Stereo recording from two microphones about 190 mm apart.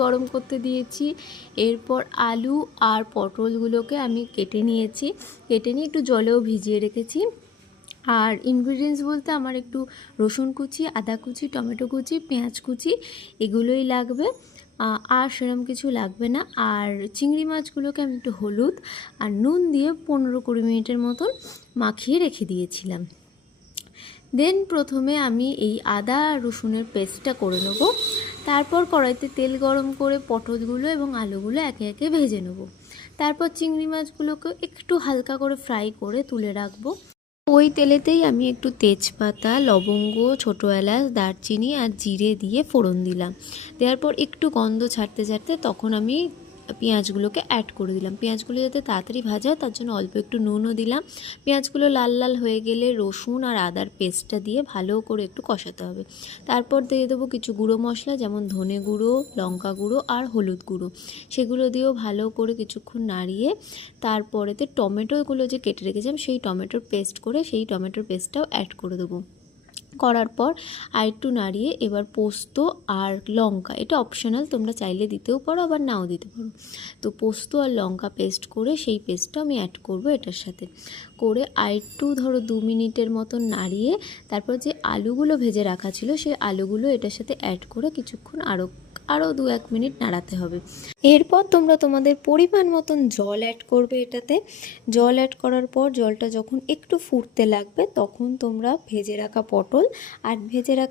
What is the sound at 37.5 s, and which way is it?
Speech, 45° left (ahead or behind).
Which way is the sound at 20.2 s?
20° left (ahead or behind).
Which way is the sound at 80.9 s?
30° left (ahead or behind).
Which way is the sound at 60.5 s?
35° left (ahead or behind).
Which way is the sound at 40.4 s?
40° left (ahead or behind).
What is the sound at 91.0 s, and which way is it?
Speech, 55° left (ahead or behind).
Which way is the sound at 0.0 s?
25° left (ahead or behind).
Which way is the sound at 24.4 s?
25° left (ahead or behind).